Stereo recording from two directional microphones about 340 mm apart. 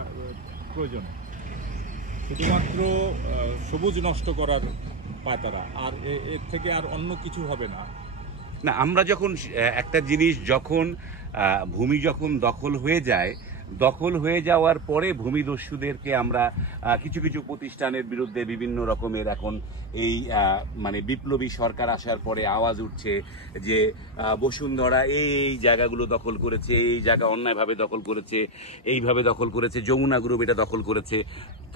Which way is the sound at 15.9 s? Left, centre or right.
Centre.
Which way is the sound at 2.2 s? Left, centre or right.
Right.